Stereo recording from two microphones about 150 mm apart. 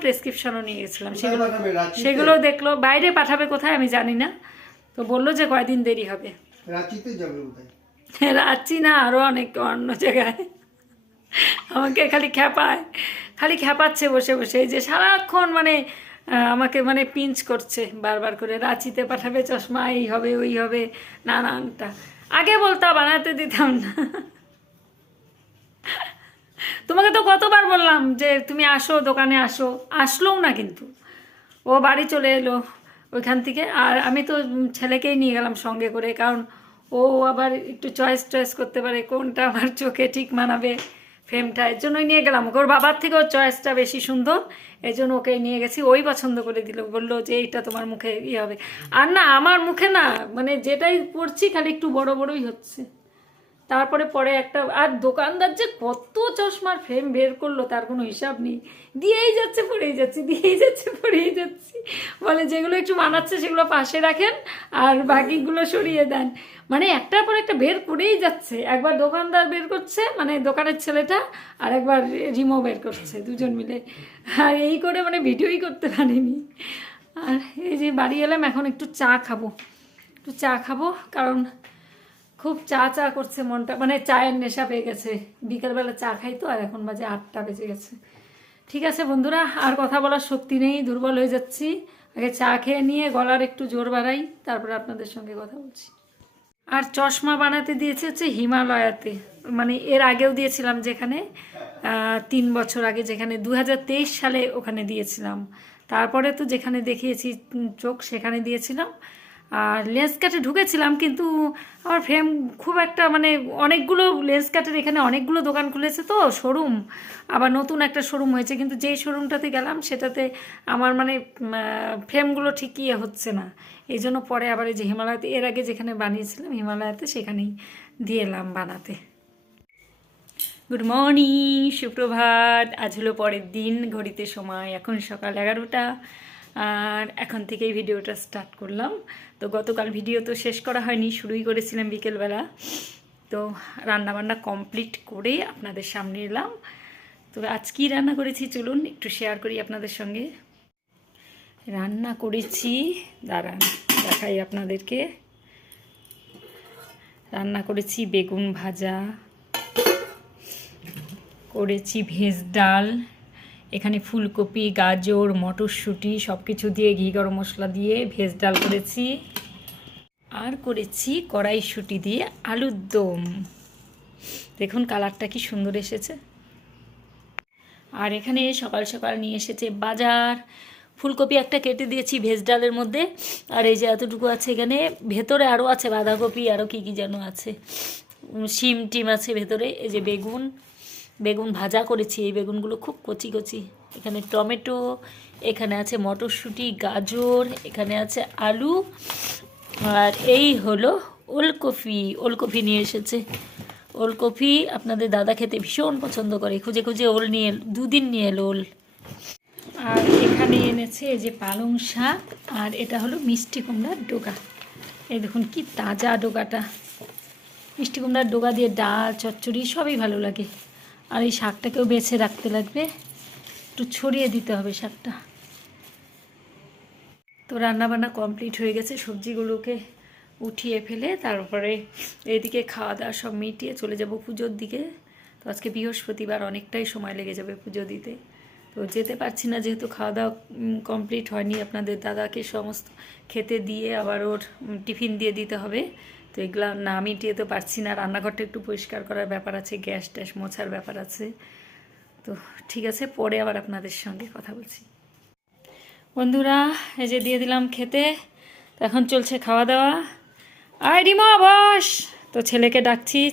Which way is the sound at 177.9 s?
Centre (ahead or behind).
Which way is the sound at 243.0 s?
10° right (ahead or behind).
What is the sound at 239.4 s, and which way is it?
Speech, 5° right (ahead or behind).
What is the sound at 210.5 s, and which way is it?
Speech, centre (ahead or behind).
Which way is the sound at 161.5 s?
Centre (ahead or behind).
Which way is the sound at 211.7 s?
5° right (ahead or behind).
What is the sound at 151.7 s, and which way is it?
A woman's voice, 15° right (ahead or behind).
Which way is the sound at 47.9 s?
15° right (ahead or behind).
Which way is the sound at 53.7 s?
Centre (ahead or behind).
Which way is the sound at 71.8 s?
10° right (ahead or behind).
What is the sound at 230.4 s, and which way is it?
Speech, 5° right (ahead or behind).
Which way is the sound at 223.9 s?
Centre (ahead or behind).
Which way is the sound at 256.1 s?
Centre (ahead or behind).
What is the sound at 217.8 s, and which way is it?
Speech, 5° right (ahead or behind).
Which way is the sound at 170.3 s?
5° left (ahead or behind).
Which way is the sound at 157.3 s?
5° right (ahead or behind).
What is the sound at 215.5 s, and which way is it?
Speech, centre (ahead or behind).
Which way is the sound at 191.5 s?
10° left (ahead or behind).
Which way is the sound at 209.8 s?
5° left (ahead or behind).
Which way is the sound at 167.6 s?
10° left (ahead or behind).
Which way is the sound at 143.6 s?
15° right (ahead or behind).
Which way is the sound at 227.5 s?
10° right (ahead or behind).